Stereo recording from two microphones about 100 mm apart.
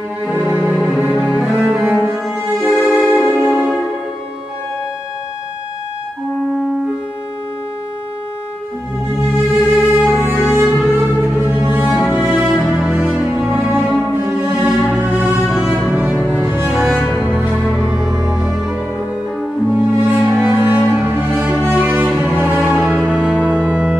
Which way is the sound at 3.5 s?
5° right (ahead or behind).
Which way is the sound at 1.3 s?
10° right (ahead or behind).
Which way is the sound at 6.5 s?
10° right (ahead or behind).